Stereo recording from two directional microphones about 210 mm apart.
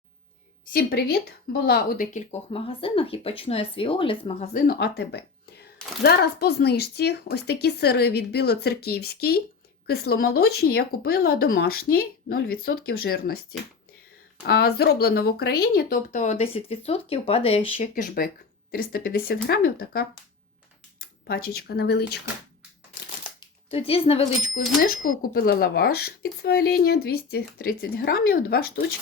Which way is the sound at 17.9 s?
40° left (ahead or behind).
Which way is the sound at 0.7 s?
45° left (ahead or behind).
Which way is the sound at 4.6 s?
45° left (ahead or behind).